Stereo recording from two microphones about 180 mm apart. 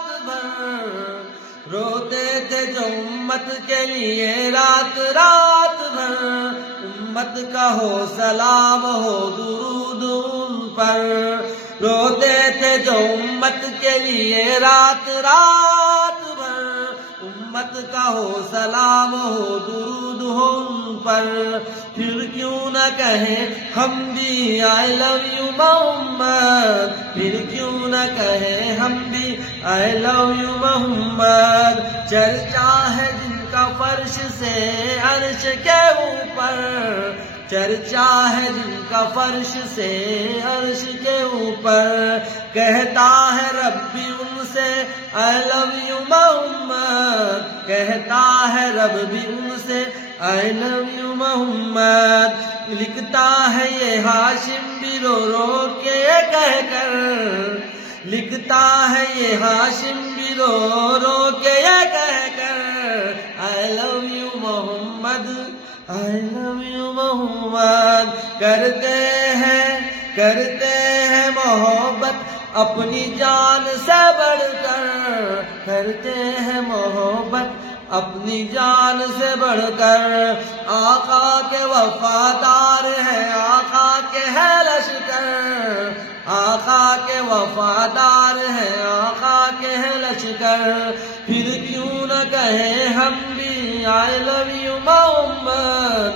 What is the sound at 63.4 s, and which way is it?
Music, 15° right (ahead or behind).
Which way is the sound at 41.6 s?
15° right (ahead or behind).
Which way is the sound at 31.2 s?
15° right (ahead or behind).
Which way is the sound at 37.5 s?
15° right (ahead or behind).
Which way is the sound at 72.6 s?
10° right (ahead or behind).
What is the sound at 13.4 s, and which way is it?
Chant, 10° right (ahead or behind).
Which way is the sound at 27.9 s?
15° right (ahead or behind).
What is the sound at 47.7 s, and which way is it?
Mantra, 10° right (ahead or behind).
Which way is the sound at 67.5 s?
15° right (ahead or behind).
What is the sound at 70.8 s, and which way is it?
Mantra, 15° right (ahead or behind).